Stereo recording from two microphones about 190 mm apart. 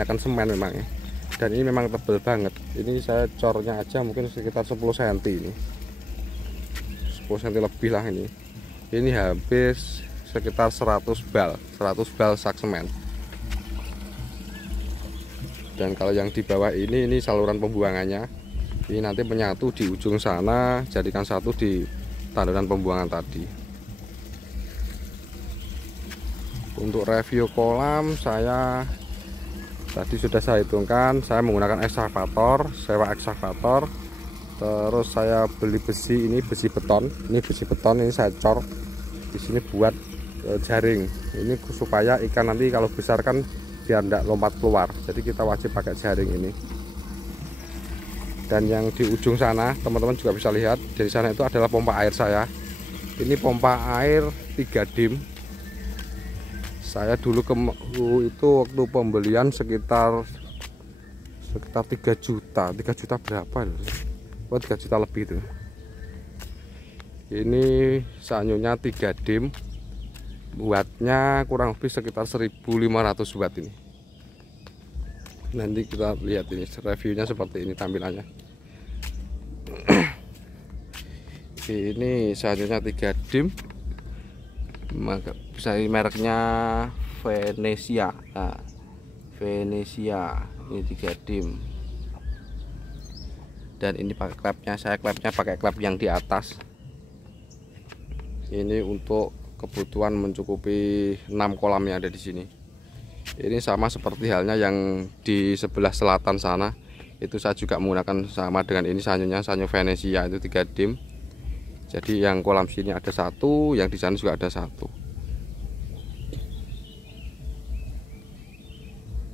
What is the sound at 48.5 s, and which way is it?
Speech, 15° right (ahead or behind).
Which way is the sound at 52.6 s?
40° left (ahead or behind).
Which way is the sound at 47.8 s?
10° left (ahead or behind).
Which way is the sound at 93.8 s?
Centre (ahead or behind).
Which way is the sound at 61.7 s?
20° right (ahead or behind).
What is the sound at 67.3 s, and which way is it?
Speech, 10° right (ahead or behind).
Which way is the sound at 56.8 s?
5° right (ahead or behind).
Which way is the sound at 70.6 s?
10° right (ahead or behind).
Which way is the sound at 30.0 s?
10° right (ahead or behind).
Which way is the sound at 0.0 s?
10° right (ahead or behind).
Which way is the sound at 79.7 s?
10° right (ahead or behind).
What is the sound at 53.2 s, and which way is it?
Speech, 10° right (ahead or behind).